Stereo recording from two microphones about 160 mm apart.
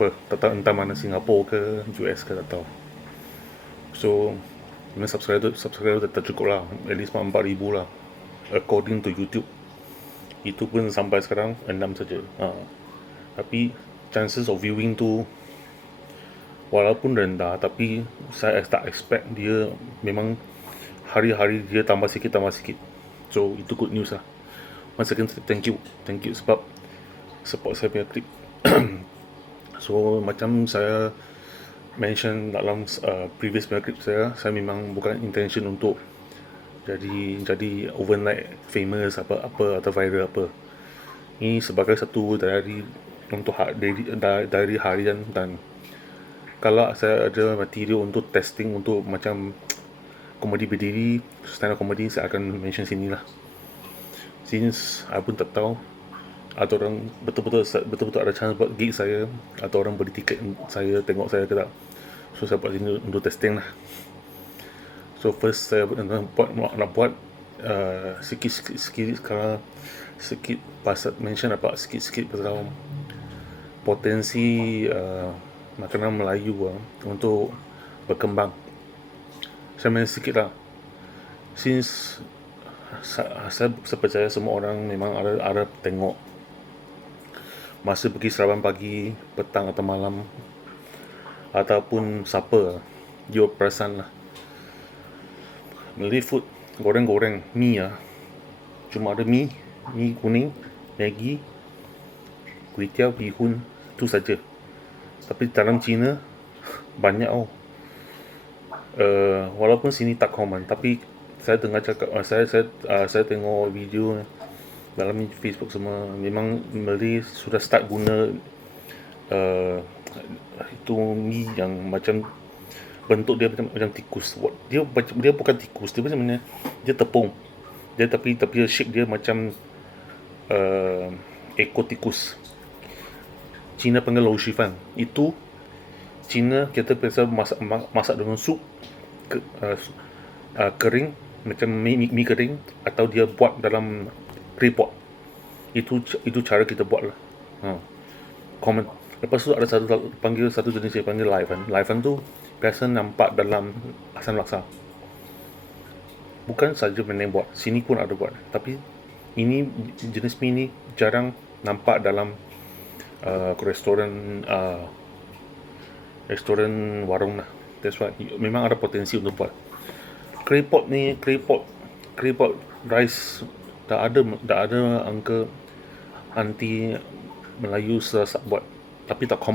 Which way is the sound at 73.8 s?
15° right (ahead or behind).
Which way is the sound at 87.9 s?
15° right (ahead or behind).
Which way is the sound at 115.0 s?
10° left (ahead or behind).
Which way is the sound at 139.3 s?
10° right (ahead or behind).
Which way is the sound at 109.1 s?
5° left (ahead or behind).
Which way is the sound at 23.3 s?
15° right (ahead or behind).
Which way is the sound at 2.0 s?
10° right (ahead or behind).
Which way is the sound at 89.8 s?
15° right (ahead or behind).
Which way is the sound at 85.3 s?
10° left (ahead or behind).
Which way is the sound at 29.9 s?
10° right (ahead or behind).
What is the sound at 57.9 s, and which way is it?
Speech, 15° right (ahead or behind).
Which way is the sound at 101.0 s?
10° left (ahead or behind).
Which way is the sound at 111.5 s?
10° left (ahead or behind).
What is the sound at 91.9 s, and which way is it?
Speech, 15° right (ahead or behind).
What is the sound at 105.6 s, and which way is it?
Speech, 10° right (ahead or behind).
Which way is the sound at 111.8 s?
10° right (ahead or behind).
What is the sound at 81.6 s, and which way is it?
Speech, 15° right (ahead or behind).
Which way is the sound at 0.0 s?
10° right (ahead or behind).